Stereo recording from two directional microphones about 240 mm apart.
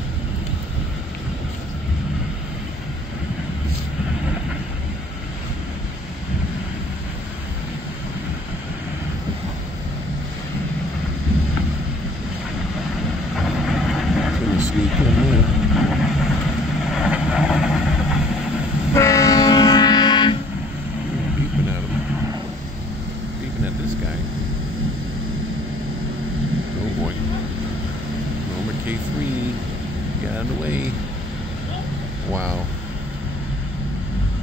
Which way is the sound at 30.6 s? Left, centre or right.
Centre.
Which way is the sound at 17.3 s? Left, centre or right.
Centre.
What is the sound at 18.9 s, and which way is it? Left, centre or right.
Train, centre.